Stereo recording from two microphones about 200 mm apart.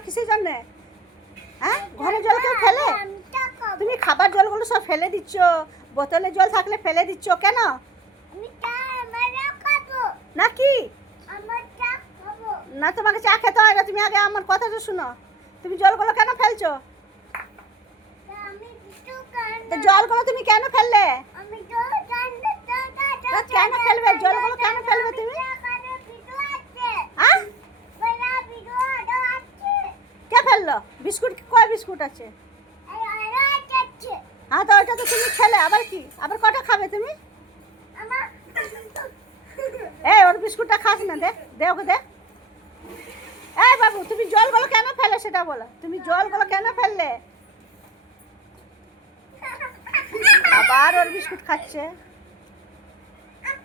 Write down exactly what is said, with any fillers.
কিসের জন্য? হ্যাঁ, ঘরের জল কেউ ফেলে? তুমি খাবার জলগুলো সব ফেলে দিচ্ছ, বোতলে জল থাকলে ফেলে দিচ্ছ কেন? নাকি না তোমাকে চা খেতে হয় না, তুমি আগে আমার কথাটা শুনো। তুমি জলগুলো কেন ফেলছো? জলগুলো তুমি কেন ফেললে? কেন ফেলবে জলগুলো? কেন ফেলবে তুমি? কে ফেললো বিস্কুট? কয় বিস্কুট আছে? হ্যাঁ, তো ওইটা তো তুমি খেলে, আবার কি? আবার কটা খাবে তুমি? এই ওর বিস্কুটটা খাস না, দে দে ওকে দে। এই বাবু, তুমি জলগুলো কেন ফেলে সেটা বলো। তুমি জলগুলো কেন ফেললে? আবার ওর বিস্কুট খাচ্ছে।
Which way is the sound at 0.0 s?
25° left (ahead or behind).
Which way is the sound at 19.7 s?
20° left (ahead or behind).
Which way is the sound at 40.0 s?
20° left (ahead or behind).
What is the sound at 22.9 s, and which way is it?
A child's voice, 15° left (ahead or behind).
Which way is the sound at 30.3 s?
20° left (ahead or behind).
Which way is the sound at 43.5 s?
20° left (ahead or behind).